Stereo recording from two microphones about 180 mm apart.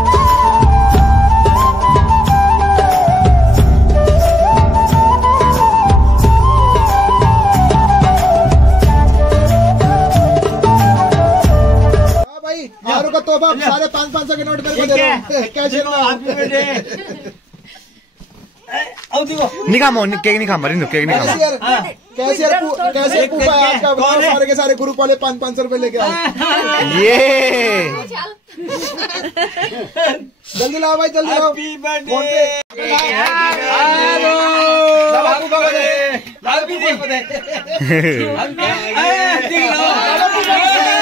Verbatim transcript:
आरू का तोहफा सारे पाँच पाँच सौ के नोट मेरे को दे रहे हो। कैसे निकाह मोहन केक निकाह मरी नो केक निकाह कैसे कैसे पूपा आज का बताओ सारे के सारे ग्रुप वाले पाँच पाँच सौ रुपए लेके आओ। ये जल्दी लाओ भाई जल्दी लाओ। Happy birthday happy birthday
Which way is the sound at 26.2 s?
10° left (ahead or behind).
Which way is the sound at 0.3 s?
Centre (ahead or behind).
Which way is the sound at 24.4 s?
50° right (ahead or behind).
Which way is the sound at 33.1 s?
Centre (ahead or behind).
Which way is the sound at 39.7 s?
30° left (ahead or behind).